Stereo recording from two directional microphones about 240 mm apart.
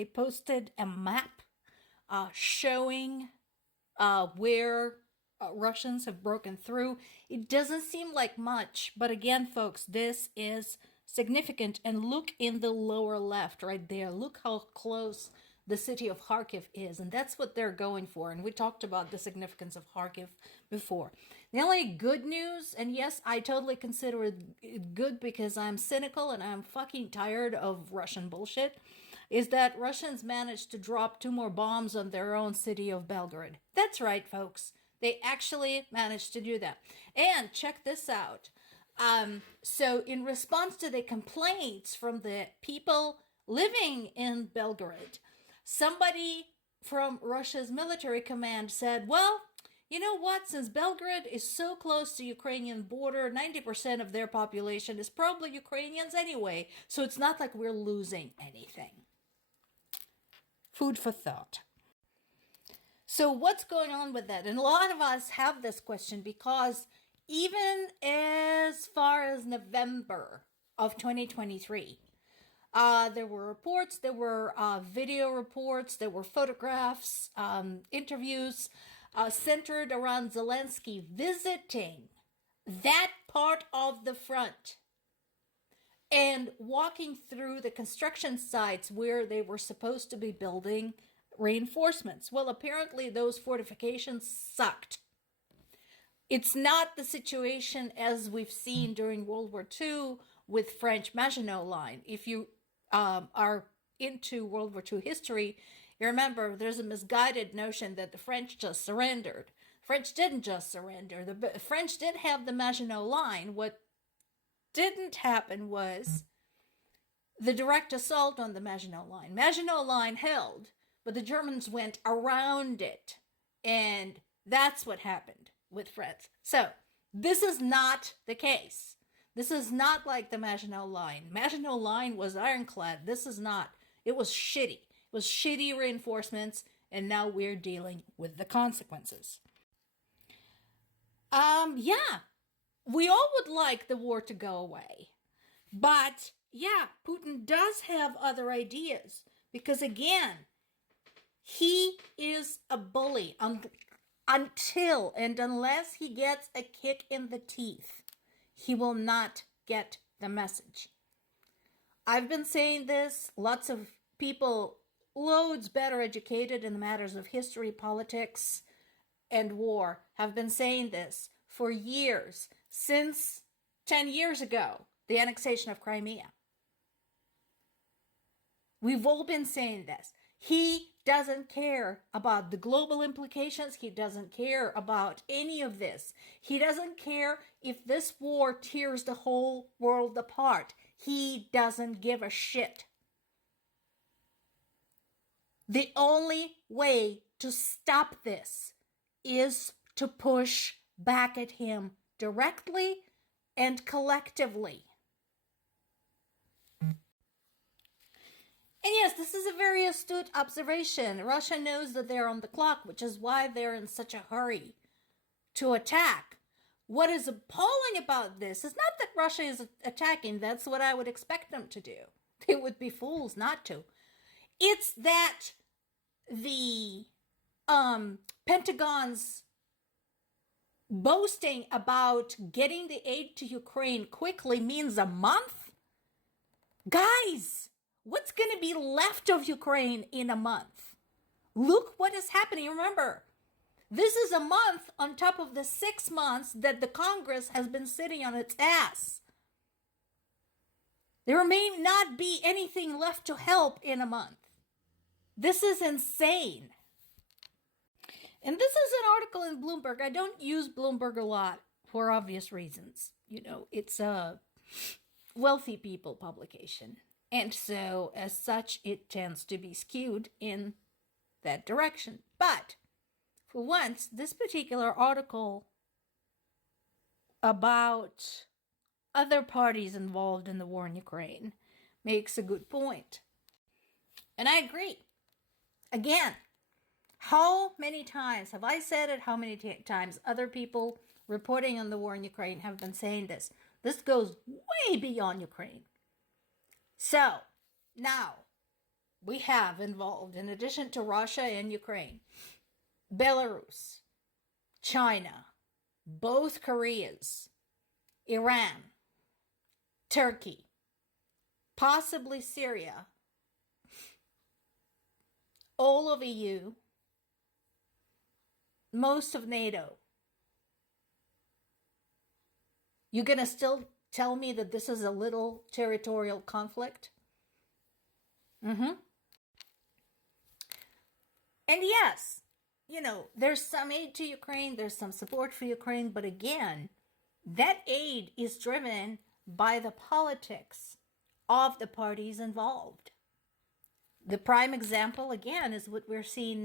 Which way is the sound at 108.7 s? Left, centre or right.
Left.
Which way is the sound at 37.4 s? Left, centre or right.
Left.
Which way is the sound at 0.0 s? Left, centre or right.
Left.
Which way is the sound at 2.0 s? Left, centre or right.
Left.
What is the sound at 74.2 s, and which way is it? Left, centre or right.
Speech, left.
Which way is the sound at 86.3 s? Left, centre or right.
Left.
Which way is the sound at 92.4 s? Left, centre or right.
Left.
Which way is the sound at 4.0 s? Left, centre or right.
Left.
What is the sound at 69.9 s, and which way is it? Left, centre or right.
Speech, left.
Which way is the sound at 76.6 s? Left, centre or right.
Left.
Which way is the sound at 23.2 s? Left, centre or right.
Left.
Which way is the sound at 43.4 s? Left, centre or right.
Left.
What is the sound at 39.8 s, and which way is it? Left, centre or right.
Speech, left.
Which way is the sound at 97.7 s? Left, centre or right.
Left.